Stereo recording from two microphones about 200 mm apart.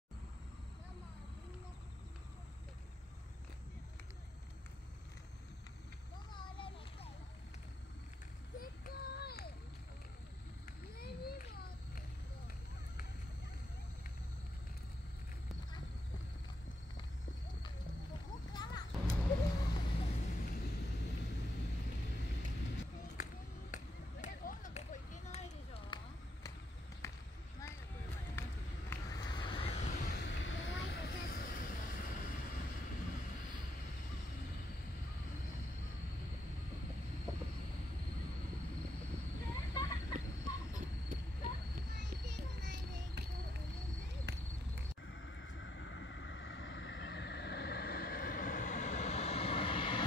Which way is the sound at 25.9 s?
25° left (ahead or behind).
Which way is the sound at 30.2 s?
65° left (ahead or behind).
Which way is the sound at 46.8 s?
60° left (ahead or behind).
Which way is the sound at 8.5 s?
50° left (ahead or behind).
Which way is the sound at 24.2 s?
40° left (ahead or behind).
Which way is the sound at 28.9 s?
15° left (ahead or behind).